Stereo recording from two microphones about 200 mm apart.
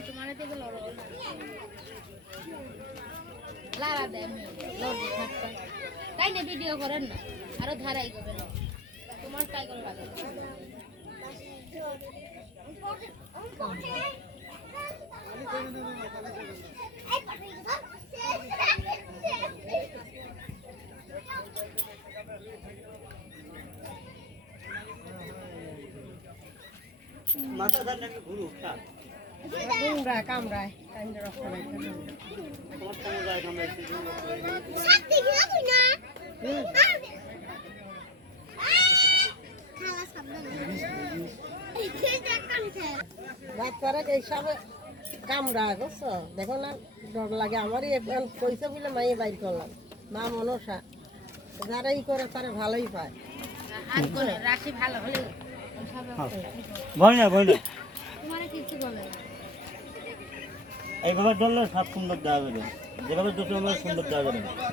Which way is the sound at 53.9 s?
20° right (ahead or behind).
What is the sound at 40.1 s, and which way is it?
Speech, 55° right (ahead or behind).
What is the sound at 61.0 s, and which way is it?
Speech, 25° right (ahead or behind).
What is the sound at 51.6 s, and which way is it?
Speech, 15° right (ahead or behind).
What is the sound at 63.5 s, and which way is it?
Speech, 35° right (ahead or behind).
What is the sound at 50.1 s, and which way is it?
Speech, 20° right (ahead or behind).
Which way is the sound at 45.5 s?
25° right (ahead or behind).